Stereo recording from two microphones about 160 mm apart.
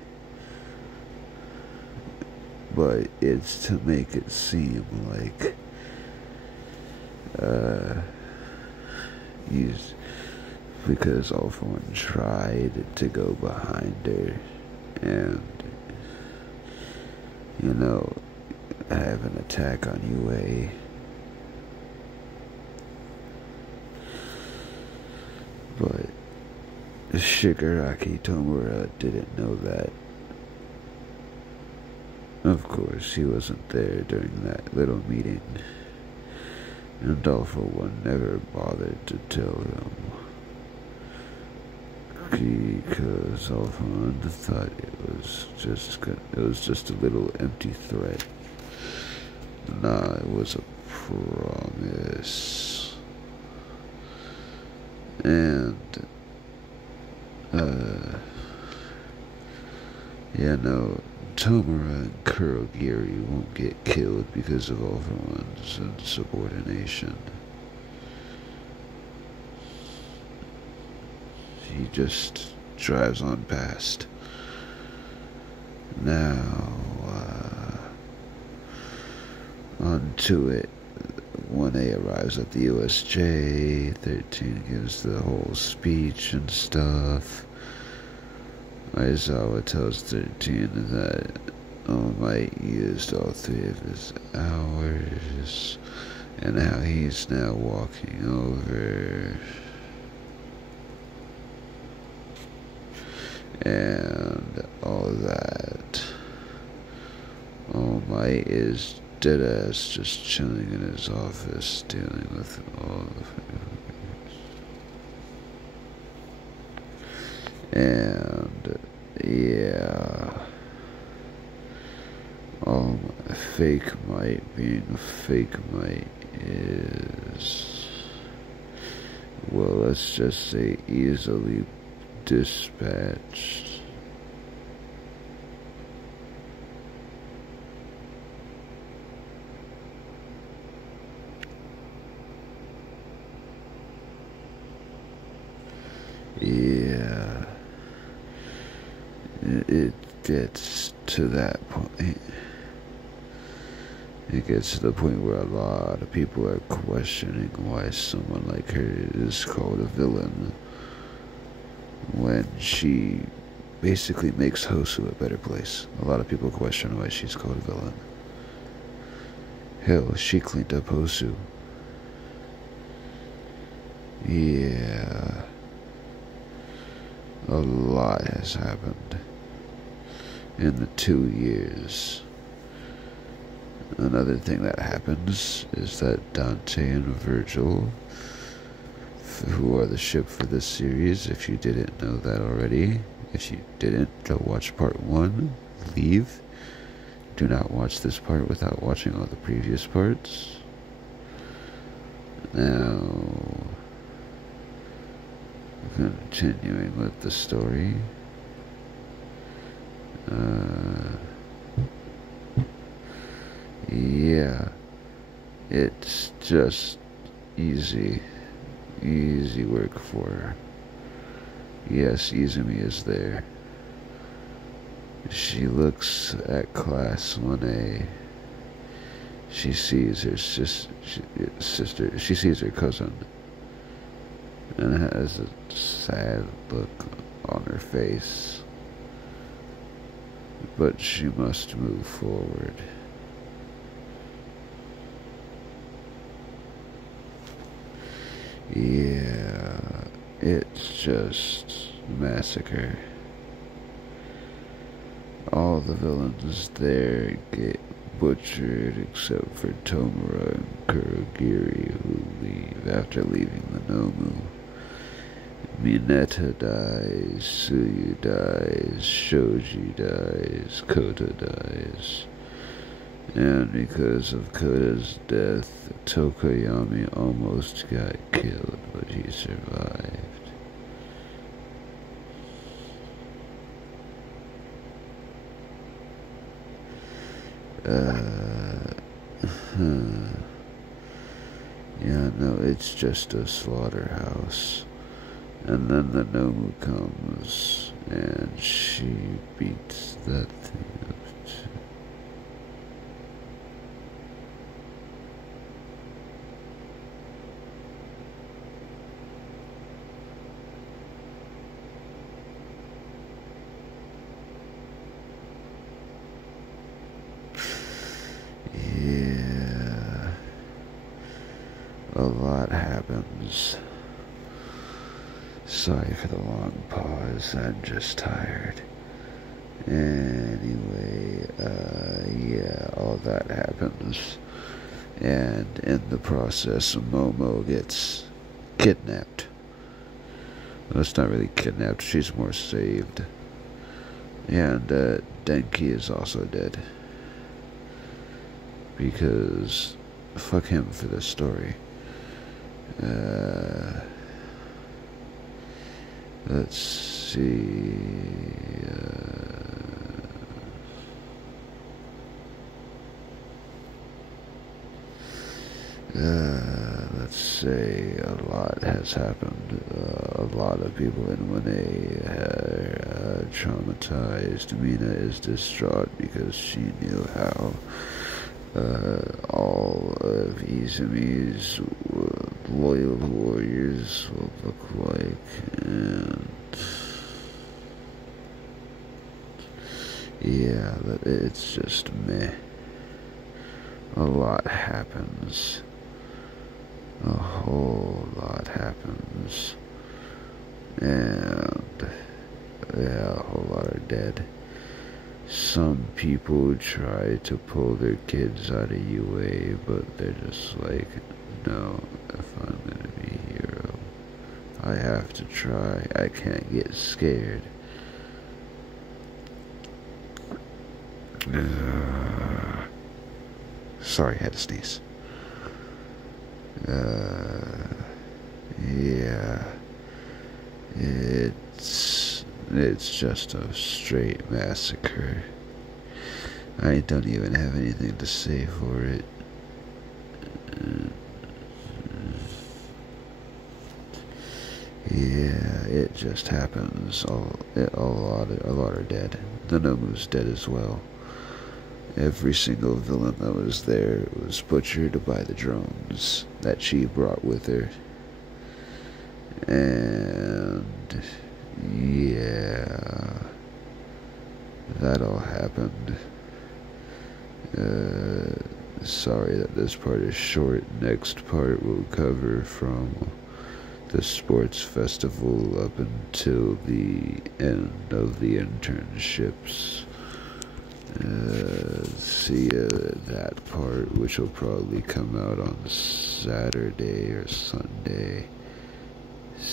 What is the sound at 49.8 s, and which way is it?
Speech, centre (ahead or behind).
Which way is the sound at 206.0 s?
10° right (ahead or behind).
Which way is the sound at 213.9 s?
10° right (ahead or behind).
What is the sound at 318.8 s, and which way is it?
Vehicle, 20° right (ahead or behind).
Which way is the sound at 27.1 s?
10° right (ahead or behind).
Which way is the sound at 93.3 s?
5° left (ahead or behind).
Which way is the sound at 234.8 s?
10° right (ahead or behind).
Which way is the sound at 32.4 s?
10° right (ahead or behind).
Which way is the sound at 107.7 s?
5° left (ahead or behind).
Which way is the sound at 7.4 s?
10° right (ahead or behind).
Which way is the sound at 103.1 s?
Centre (ahead or behind).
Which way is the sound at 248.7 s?
15° right (ahead or behind).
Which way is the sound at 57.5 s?
5° right (ahead or behind).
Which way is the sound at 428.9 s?
Centre (ahead or behind).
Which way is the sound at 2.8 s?
15° right (ahead or behind).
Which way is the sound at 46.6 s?
15° right (ahead or behind).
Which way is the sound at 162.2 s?
Centre (ahead or behind).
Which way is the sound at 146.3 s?
20° right (ahead or behind).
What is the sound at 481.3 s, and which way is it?
Speech, 15° right (ahead or behind).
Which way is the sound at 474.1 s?
5° right (ahead or behind).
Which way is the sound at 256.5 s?
10° right (ahead or behind).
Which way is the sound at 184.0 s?
Centre (ahead or behind).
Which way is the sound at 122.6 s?
10° right (ahead or behind).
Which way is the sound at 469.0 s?
5° right (ahead or behind).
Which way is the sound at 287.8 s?
15° right (ahead or behind).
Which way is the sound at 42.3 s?
15° right (ahead or behind).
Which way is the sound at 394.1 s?
10° right (ahead or behind).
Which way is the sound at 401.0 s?
10° right (ahead or behind).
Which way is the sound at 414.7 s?
15° right (ahead or behind).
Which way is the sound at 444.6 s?
25° right (ahead or behind).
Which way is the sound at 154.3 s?
5° right (ahead or behind).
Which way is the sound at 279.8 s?
10° right (ahead or behind).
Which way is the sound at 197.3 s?
5° right (ahead or behind).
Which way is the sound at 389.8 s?
25° right (ahead or behind).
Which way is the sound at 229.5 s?
5° right (ahead or behind).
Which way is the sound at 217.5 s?
5° right (ahead or behind).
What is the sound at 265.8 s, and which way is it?
Speech, 10° right (ahead or behind).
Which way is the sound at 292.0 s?
15° right (ahead or behind).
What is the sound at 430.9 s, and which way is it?
Speech, centre (ahead or behind).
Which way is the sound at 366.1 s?
25° right (ahead or behind).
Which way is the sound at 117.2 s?
20° right (ahead or behind).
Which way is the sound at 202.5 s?
5° right (ahead or behind).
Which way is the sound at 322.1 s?
15° right (ahead or behind).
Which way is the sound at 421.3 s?
5° right (ahead or behind).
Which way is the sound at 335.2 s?
5° right (ahead or behind).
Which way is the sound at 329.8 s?
10° right (ahead or behind).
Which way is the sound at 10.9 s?
10° right (ahead or behind).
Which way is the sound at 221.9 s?
5° right (ahead or behind).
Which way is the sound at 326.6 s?
10° right (ahead or behind).